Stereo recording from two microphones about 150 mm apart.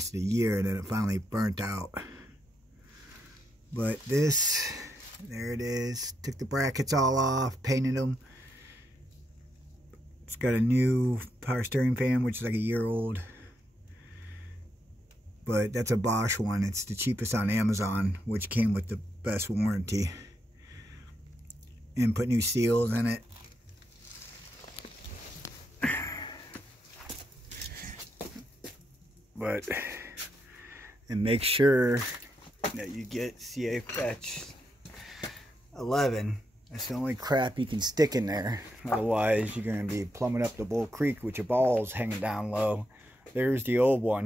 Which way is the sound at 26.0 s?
25° left (ahead or behind).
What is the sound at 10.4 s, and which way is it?
Speech, 15° right (ahead or behind).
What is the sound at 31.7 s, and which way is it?
Speech, 25° right (ahead or behind).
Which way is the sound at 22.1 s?
20° right (ahead or behind).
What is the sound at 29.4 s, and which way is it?
Speech, 10° right (ahead or behind).